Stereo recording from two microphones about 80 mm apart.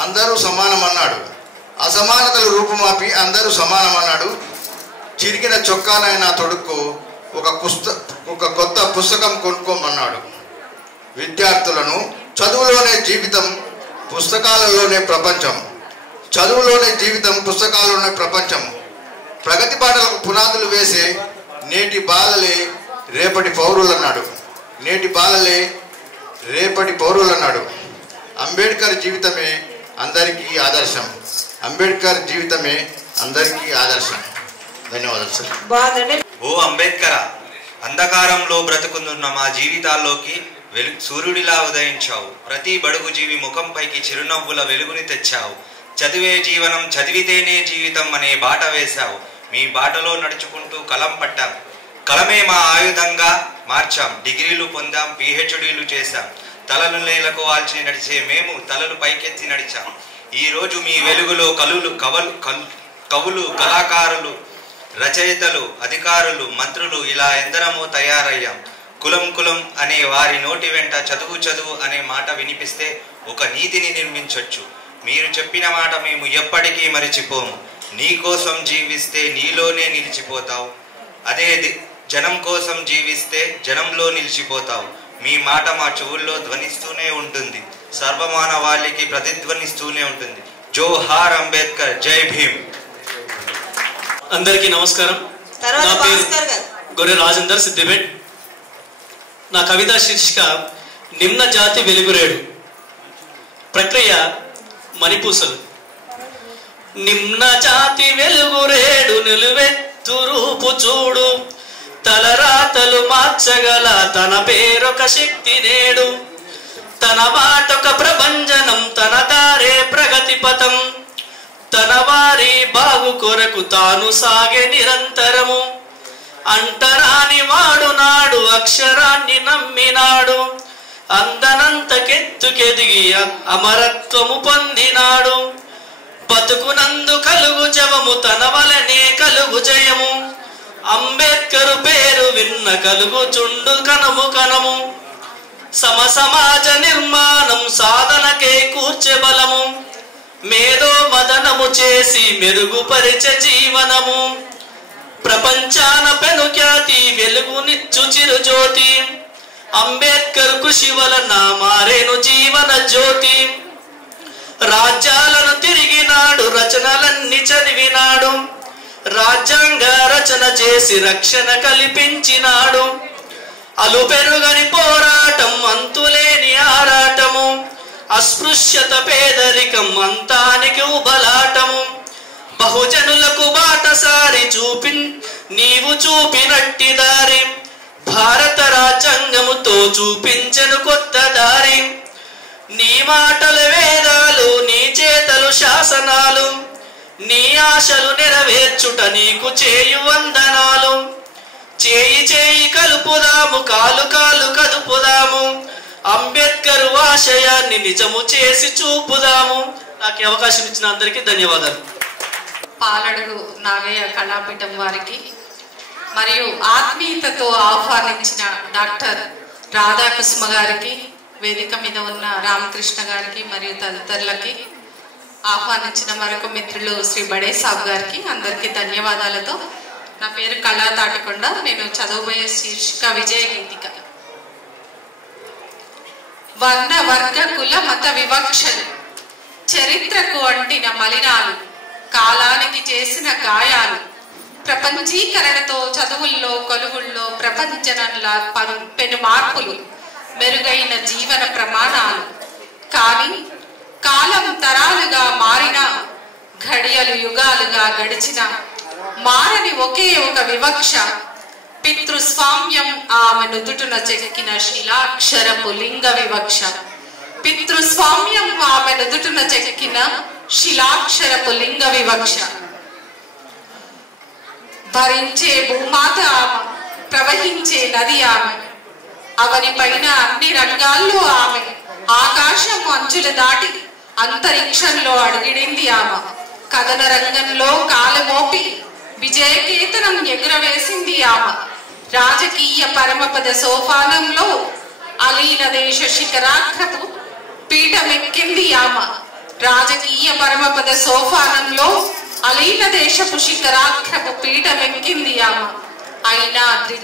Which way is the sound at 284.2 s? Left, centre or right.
Centre.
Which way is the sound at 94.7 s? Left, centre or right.
Centre.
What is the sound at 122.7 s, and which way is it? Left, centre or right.
Speech, centre.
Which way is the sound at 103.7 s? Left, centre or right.
Centre.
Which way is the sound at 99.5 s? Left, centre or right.
Centre.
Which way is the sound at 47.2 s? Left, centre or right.
Centre.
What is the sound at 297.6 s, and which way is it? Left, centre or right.
A woman's voice, centre.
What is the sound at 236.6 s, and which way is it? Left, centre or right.
A woman's voice, centre.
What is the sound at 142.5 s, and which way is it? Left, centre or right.
Speech, centre.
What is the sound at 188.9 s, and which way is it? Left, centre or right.
Music, centre.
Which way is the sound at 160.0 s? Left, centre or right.
Centre.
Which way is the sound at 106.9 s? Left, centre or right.
Centre.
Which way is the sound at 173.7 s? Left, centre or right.
Centre.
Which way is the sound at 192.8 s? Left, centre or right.
Centre.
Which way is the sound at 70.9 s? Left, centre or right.
Centre.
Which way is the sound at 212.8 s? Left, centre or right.
Centre.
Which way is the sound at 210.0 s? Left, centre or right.
Centre.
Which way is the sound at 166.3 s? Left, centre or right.
Centre.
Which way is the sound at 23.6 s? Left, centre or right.
Centre.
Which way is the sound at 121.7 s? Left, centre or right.
Centre.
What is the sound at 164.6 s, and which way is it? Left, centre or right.
Speech, centre.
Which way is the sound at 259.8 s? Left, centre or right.
Centre.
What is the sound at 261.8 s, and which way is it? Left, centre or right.
A woman's voice, centre.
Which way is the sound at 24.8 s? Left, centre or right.
Centre.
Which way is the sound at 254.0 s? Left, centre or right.
Centre.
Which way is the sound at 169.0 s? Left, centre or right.
Centre.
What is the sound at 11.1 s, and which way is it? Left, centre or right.
A man's voice, centre.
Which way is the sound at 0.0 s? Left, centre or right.
Centre.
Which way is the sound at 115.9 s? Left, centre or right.
Centre.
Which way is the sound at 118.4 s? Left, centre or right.
Centre.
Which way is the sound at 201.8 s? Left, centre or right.
Centre.